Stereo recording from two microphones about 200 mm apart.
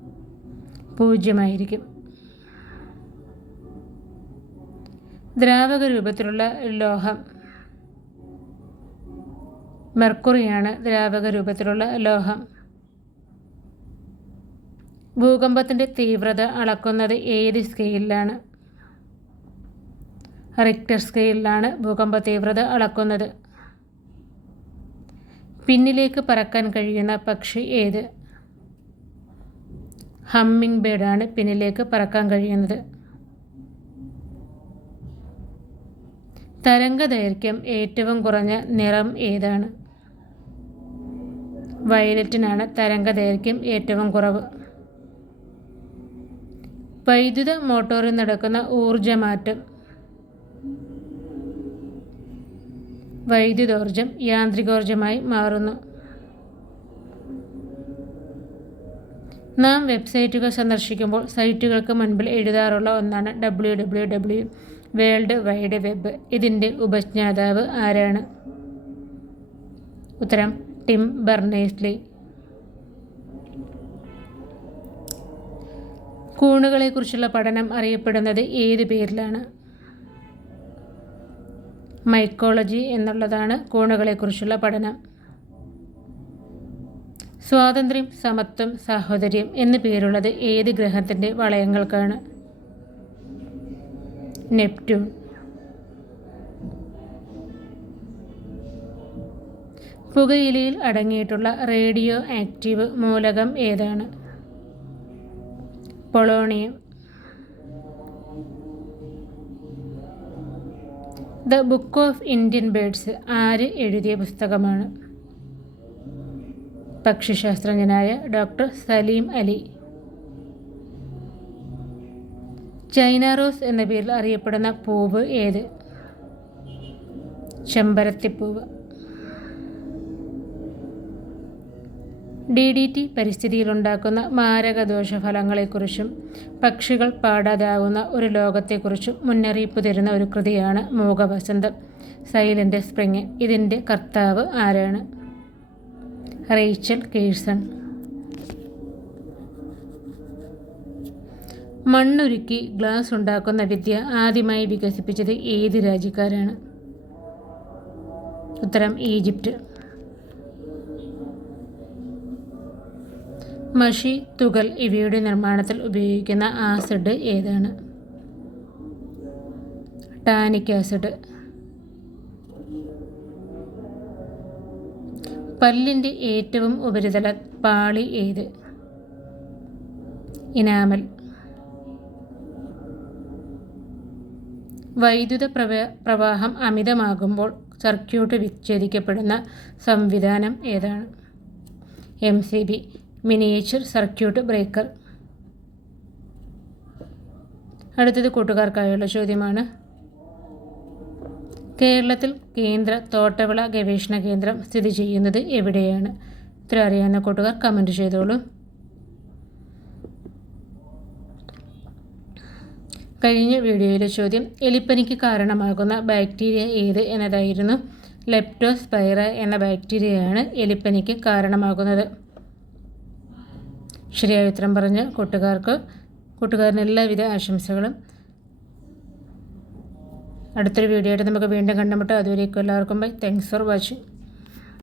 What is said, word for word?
പൂജ്യമായിരിക്കും. ദ്രാവക രൂപത്തിലുള്ള ലോഹം മെർക്കുറിയാണ്. ദ്രാവക രൂപത്തിലുള്ള ലോഹം. ഭൂകമ്പത്തിൻ്റെ തീവ്രത അളക്കുന്നത് ഏത് സ്കെയിലാണ്? റിക്ടർ സ്കെയിലാണ് ഭൂകമ്പ തീവ്രത അളക്കുന്നത്. പിന്നിലേക്ക് പറക്കാൻ കഴിയുന്ന പക്ഷി ഏത്? ഹമ്മിങ് ബേർഡാണ് പിന്നിലേക്ക് പറക്കാൻ കഴിയുന്നത്. തരംഗദൈർഘ്യം ഏറ്റവും കുറഞ്ഞ നിറം ഏതാണ്? വയലറ്റിനാണ് തരംഗദൈർഘ്യം ഏറ്റവും കുറവ്. വൈദ്യുത മോട്ടോറിൽ നടക്കുന്ന ഊർജമാറ്റം. വൈദ്യുതോർജം യാന്ത്രികോർജമായി മാറുന്നു. നാം വെബ്സൈറ്റുകൾ സന്ദർശിക്കുമ്പോൾ സൈറ്റുകൾക്ക് മുൻപിൽ എഴുതാറുള്ള ഒന്നാണ് W W W world wide web. ഇതിൻ്റെ ഉപജ്ഞാതാവ് ആരാണ്? ഉത്തരം ടിം ബെർണേഴ്സ്-ലീ. കൂണുകളെക്കുറിച്ചുള്ള പഠനം അറിയപ്പെടുന്നത് ഏത് പേരിലാണ്? മൈക്കോളജി എന്നുള്ളതാണ് കൂണുകളെക്കുറിച്ചുള്ള പഠനം. സ്വാതന്ത്ര്യം, സമത്വം, സാഹോദര്യം എന്നു പേരുള്ളത് ഏത് ഗ്രഹത്തിൻ്റെ വളയങ്ങൾക്കാണ്? നെപ്റ്റ്യൂൺ. പുകയിലയിൽ അടങ്ങിയിട്ടുള്ള റേഡിയോ ആക്റ്റീവ് മൂലകം ഏതാണ്? Polonium. The book of Indian birds ആര് എഴുതിയ പുസ്തകമാണ്? പക്ഷിശാസ്ത്രജ്ഞനായ doctor Saleem Ali. China rose എന്ന പേരിൽ അറിയപ്പെടുന്ന പൂവ് ഏത്? ചെമ്പരത്തിപ്പൂവ്. ഡി ഡി ടി പരിസ്ഥിതിയിലുണ്ടാക്കുന്ന മാരകദോഷഫലങ്ങളെക്കുറിച്ചും പക്ഷികൾ പാടാതാകുന്ന ഒരു ലോകത്തെക്കുറിച്ചും മുന്നറിയിപ്പ് തരുന്ന ഒരു കൃതിയാണ് മൂകവസന്തം, സൈലൻ്റ് സ്പ്രിങ്. ഇതിൻ്റെ കർത്താവ് ആരാണ്? Rachel Carson. മണ്ണുരുക്കി ഗ്ലാസ് ഉണ്ടാക്കുന്ന വിദ്യ ആദ്യമായി വികസിപ്പിച്ചത് ഏത് രാജ്യക്കാരാണ്? ഉത്തരം ഈജിപ്റ്റ്. മഷി, തുകൽ ഇവയുടെ നിർമ്മാണത്തിൽ ഉപയോഗിക്കുന്ന ആസിഡ് ഏതാണ്? Tannic acid. പല്ലിൻ്റെ ഏറ്റവും ഉപരിതല പാളി ഏത്? ഇനാമൽ. വൈദ്യുത പ്രവ പ്രവാഹം അമിതമാകുമ്പോൾ സർക്യൂട്ട് വിച്ഛേദിക്കപ്പെടുന്ന സംവിധാനം ഏതാണ്? M C B, miniature circuit breaker. അടുത്തത് കൂട്ടുകാർക്കായുള്ള ചോദ്യമാണ്. കേരളത്തിൽ കേന്ദ്ര തോട്ടവിള ഗവേഷണ കേന്ദ്രം സ്ഥിതി ചെയ്യുന്നത് എവിടെയാണ്? ഇത്ര അറിയാവുന്ന കൂട്ടുകാർ കമൻറ്റ് ചെയ്തോളൂ. കഴിഞ്ഞ വീഡിയോയിലെ ചോദ്യം എലിപ്പനിക്ക് കാരണമാകുന്ന ബാക്ടീരിയ ഏത് എന്നതായിരുന്നു. ലെപ്റ്റോസ്പൈറ എന്ന ബാക്ടീരിയയാണ് എലിപ്പനിക്ക് കാരണമാകുന്നത്. ശരിയായ ഉത്തരം പറഞ്ഞ കൂട്ടുകാർക്ക് കൂട്ടുകാരന് എല്ലാവിധ ആശംസകളും. അടുത്തൊരു വീഡിയോ ആയിട്ട് നമുക്ക് വീണ്ടും കണ്ടുമുട്ടാം. അതുവരേക്കും എല്ലാവർക്കും ബൈ. Thanks for watching.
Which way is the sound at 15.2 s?
20° right (ahead or behind).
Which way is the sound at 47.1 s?
20° right (ahead or behind).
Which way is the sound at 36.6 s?
20° right (ahead or behind).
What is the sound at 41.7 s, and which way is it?
A woman's voice, 20° right (ahead or behind).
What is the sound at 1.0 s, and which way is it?
A woman's voice, 20° right (ahead or behind).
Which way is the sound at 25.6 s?
20° right (ahead or behind).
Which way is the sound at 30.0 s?
20° right (ahead or behind).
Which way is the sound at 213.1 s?
25° right (ahead or behind).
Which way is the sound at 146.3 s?
20° right (ahead or behind).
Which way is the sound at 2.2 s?
15° right (ahead or behind).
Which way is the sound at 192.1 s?
25° right (ahead or behind).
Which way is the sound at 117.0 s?
20° right (ahead or behind).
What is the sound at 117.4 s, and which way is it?
A woman's voice, 20° right (ahead or behind).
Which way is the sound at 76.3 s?
15° right (ahead or behind).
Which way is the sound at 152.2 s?
20° right (ahead or behind).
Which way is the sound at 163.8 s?
20° right (ahead or behind).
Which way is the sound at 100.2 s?
20° right (ahead or behind).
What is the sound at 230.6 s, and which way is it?
A woman's voice, 20° right (ahead or behind).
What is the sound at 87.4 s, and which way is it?
A woman's voice, 20° right (ahead or behind).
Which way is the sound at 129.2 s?
15° right (ahead or behind).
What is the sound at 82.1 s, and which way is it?
A woman's voice, 20° right (ahead or behind).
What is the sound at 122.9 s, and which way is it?
A woman's voice, 20° right (ahead or behind).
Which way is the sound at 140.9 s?
20° right (ahead or behind).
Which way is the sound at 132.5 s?
20° right (ahead or behind).